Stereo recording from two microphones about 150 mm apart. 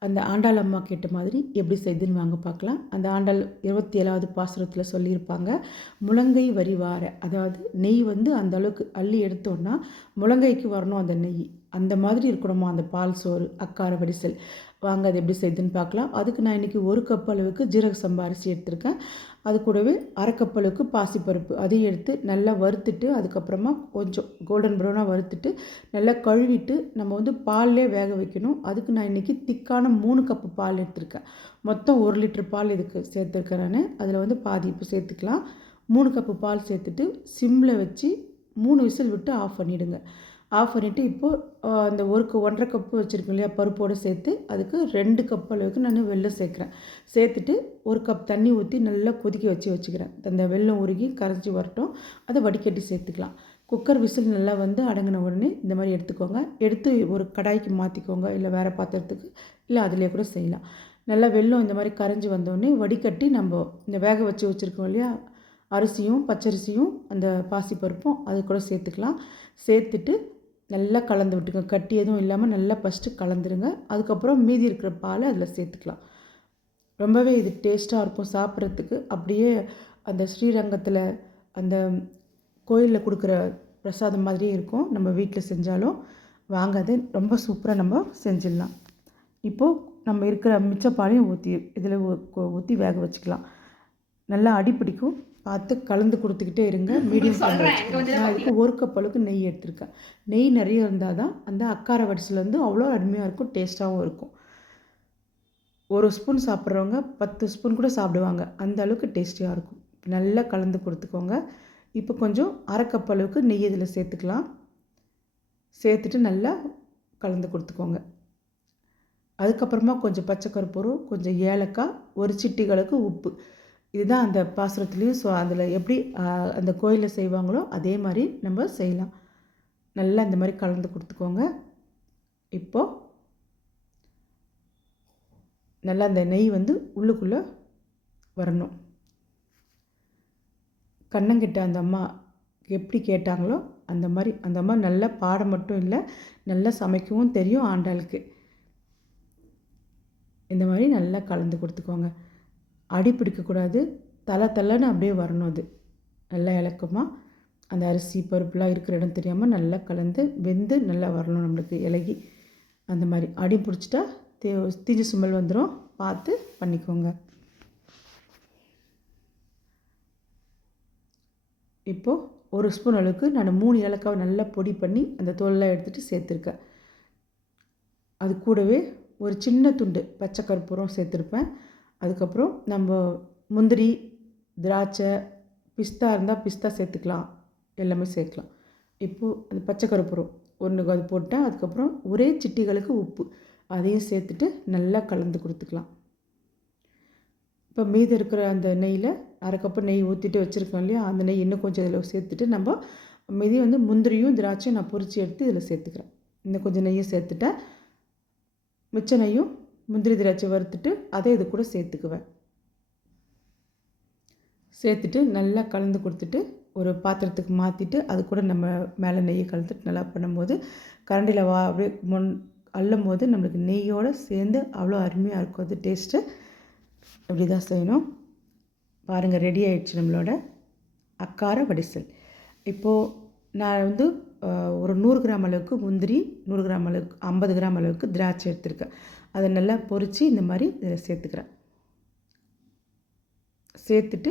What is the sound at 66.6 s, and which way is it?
A woman's voice, 30° left (ahead or behind).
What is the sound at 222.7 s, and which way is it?
Speech, 20° left (ahead or behind).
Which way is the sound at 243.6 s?
20° left (ahead or behind).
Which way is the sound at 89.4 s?
15° left (ahead or behind).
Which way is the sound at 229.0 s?
15° left (ahead or behind).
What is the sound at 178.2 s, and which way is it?
A woman's voice, 30° left (ahead or behind).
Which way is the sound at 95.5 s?
30° left (ahead or behind).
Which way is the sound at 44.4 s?
30° left (ahead or behind).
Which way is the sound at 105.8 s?
20° left (ahead or behind).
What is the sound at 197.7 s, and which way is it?
A woman's voice, 30° left (ahead or behind).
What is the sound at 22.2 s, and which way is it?
Speech, 35° left (ahead or behind).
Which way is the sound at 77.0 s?
30° left (ahead or behind).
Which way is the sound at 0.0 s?
35° left (ahead or behind).